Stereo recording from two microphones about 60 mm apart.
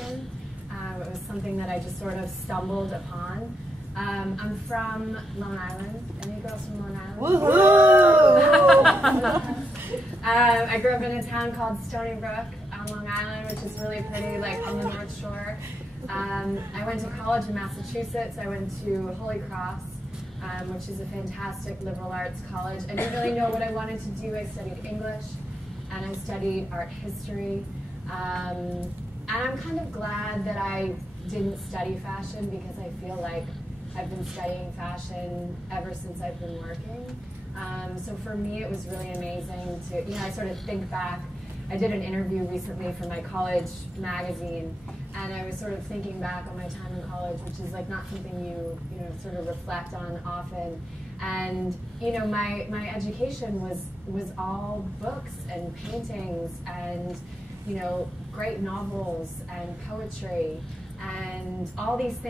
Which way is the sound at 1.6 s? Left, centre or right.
Centre.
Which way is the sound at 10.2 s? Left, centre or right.
Centre.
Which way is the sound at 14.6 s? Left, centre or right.
Right.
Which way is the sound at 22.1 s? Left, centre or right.
Centre.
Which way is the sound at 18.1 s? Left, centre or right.
Centre.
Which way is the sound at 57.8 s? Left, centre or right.
Centre.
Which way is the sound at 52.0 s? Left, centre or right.
Centre.